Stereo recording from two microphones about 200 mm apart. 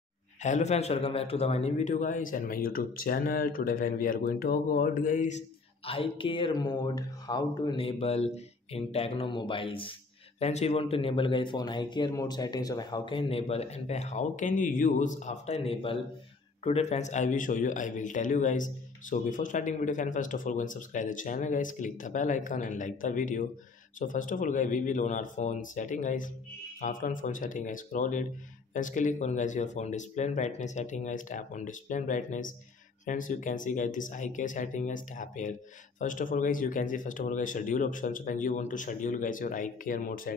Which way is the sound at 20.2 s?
40° left (ahead or behind).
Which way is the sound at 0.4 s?
35° left (ahead or behind).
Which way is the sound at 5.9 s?
25° left (ahead or behind).